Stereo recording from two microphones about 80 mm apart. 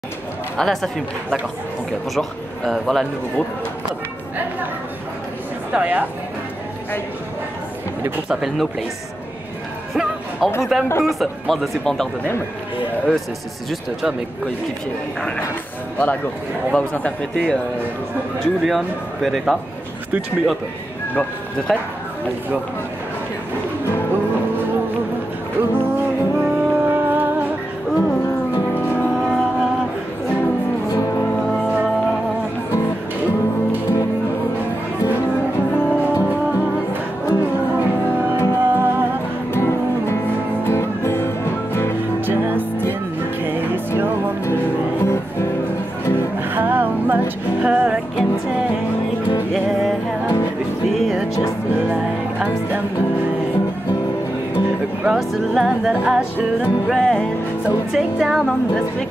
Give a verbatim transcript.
Ah là ça fume, d'accord. Donc euh, bonjour, euh, voilà le nouveau groupe. Hop. Victoria. Et le groupe s'appelle No Place. On vous aime tous. Moi je suis vendeur de nem. Et euh, eux c'est juste, tu vois, mes coéquipiers. Voilà go, on va vous interpréter euh, Julian Peretta, Stitch Me Up. Go, vous êtes prêts? Allez go. How much hurt I can take, yeah. We feel just like I'm stumbling across the line that I shouldn't break. So take down on this big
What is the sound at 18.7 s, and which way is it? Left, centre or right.
A man's voice, centre.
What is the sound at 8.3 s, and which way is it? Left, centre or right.
Speech, centre.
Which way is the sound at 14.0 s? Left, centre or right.
Centre.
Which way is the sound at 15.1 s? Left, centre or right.
Centre.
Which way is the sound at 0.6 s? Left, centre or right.
Centre.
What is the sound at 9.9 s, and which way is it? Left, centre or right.
A man's voice, centre.